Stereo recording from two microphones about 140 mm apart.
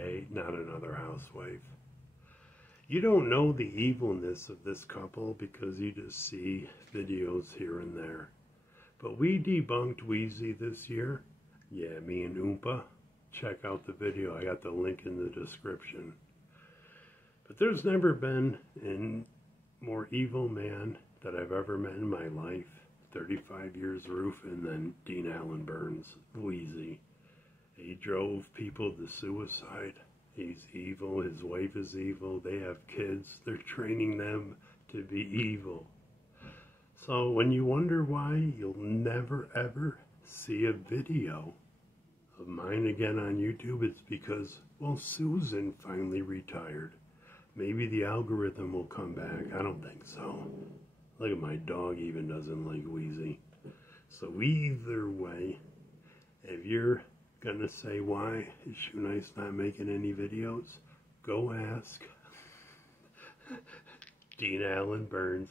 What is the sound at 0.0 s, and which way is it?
Speech, 15° left (ahead or behind).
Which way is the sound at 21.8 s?
10° left (ahead or behind).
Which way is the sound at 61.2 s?
15° left (ahead or behind).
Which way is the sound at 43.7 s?
15° left (ahead or behind).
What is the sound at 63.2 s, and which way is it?
Gasp, 10° left (ahead or behind).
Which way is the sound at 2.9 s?
15° left (ahead or behind).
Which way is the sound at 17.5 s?
15° left (ahead or behind).